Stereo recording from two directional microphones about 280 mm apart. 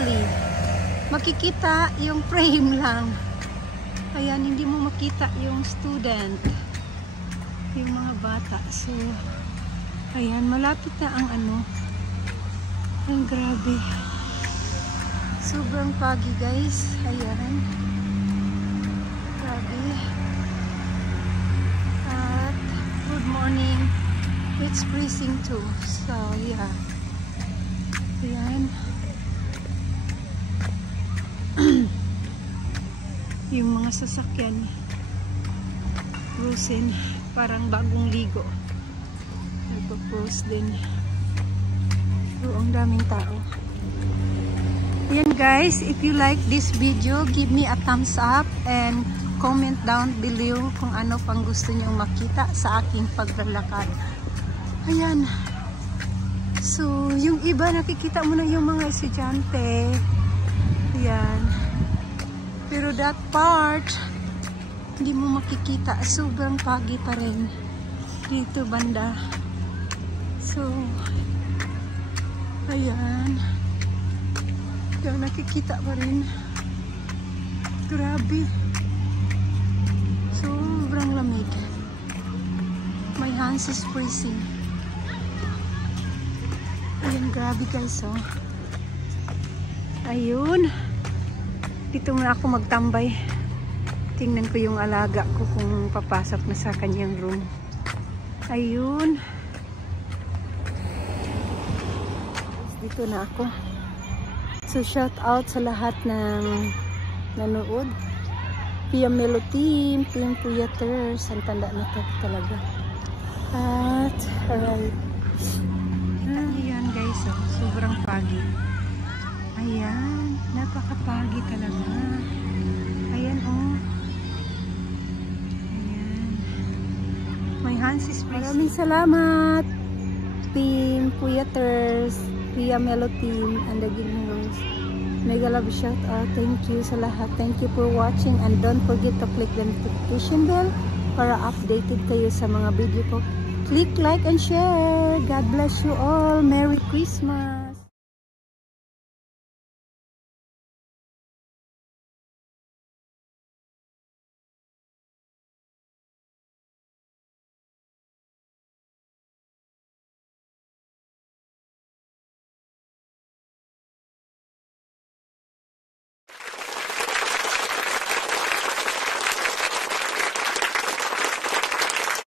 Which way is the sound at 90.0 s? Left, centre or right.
Centre.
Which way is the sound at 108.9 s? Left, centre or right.
Centre.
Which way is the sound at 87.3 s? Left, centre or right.
Centre.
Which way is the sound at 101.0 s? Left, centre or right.
Right.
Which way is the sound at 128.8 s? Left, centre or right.
Centre.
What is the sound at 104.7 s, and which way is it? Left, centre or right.
Speech, centre.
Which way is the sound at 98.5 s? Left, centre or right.
Centre.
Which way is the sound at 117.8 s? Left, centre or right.
Centre.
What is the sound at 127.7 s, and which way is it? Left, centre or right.
A woman's voice, centre.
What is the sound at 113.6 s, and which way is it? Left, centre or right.
Speech, centre.